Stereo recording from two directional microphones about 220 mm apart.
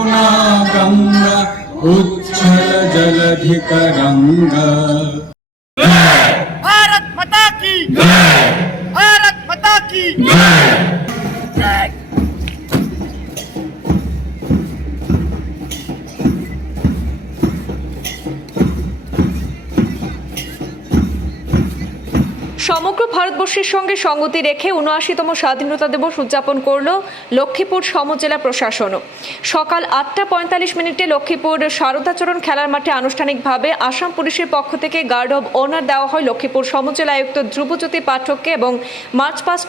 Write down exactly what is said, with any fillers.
गंग उच्छल जलधि तरंग। भारत माता की जय, भारत माता की जय। সমগ্র ভারতবর্ষের সঙ্গে সঙ্গতি রেখে উনআশিতম স্বাধীনতা দিবস উদযাপন করল লক্ষ্মীপুর সমজেলা প্রশাসনও। সকাল আটটা পঁয়তাল্লিশ মিনিটে লক্ষ্মীপুর শারদাচরণ খেলার মাঠে আনুষ্ঠানিকভাবে আসাম পুলিশের পক্ষ থেকে গার্ড অব অনার দেওয়া হয় লক্ষ্মীপুর সমজেলা আয়ুক্ত ধ্রুবজ্যোতি পাঠককে এবং মার্চ পাস্ট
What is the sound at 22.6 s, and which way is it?
A woman's voice, centre (ahead or behind).